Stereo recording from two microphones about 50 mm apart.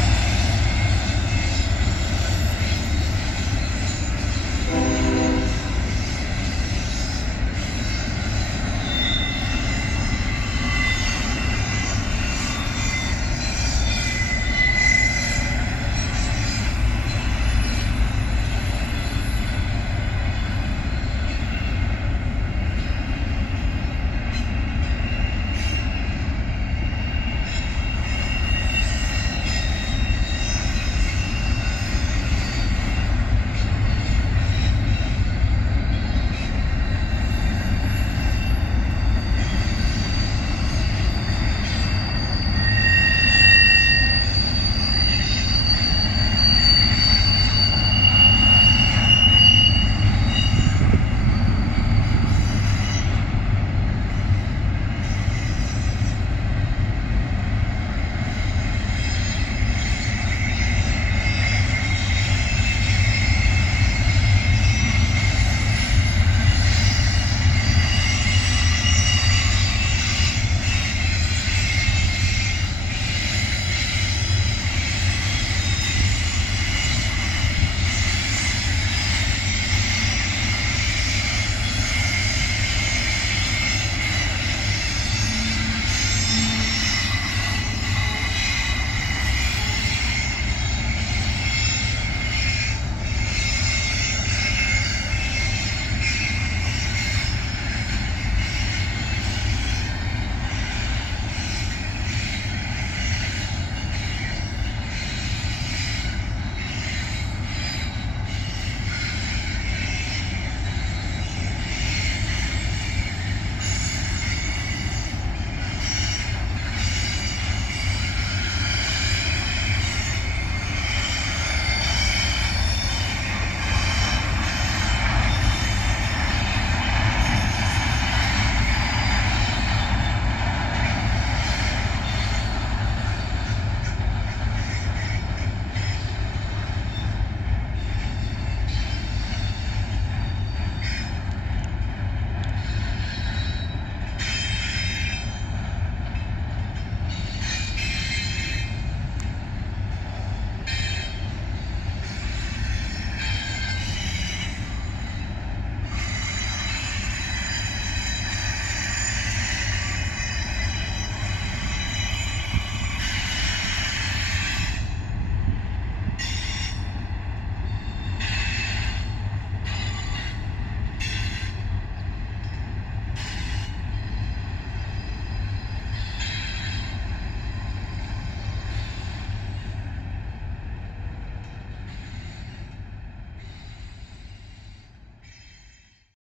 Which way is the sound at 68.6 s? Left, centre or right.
Centre.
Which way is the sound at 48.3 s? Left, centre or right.
Right.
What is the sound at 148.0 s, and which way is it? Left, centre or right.
Train, centre.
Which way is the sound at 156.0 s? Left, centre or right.
Right.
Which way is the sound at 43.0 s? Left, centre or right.
Right.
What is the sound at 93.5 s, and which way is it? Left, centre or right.
Vehicle, right.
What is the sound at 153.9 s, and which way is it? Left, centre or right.
Train, centre.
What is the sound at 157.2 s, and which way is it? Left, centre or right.
Vehicle, right.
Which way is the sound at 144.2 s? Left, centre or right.
Centre.